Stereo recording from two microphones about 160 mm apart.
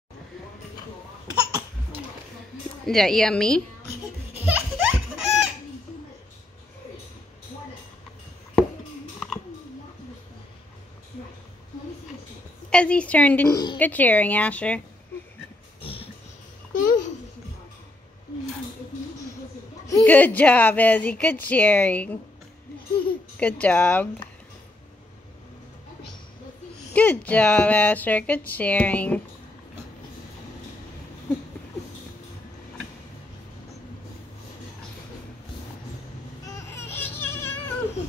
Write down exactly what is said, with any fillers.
Is that yummy? Ezzie's turned in. Good sharing, Asher. Good job, Ezzie. Good sharing. Good job. Good job, Asher. Good sharing.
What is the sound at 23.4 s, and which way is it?
A woman's voice, 10° left (ahead or behind).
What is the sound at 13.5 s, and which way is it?
A woman's voice, 25° left (ahead or behind).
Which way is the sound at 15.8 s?
35° left (ahead or behind).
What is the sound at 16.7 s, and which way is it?
Babbling, 55° left (ahead or behind).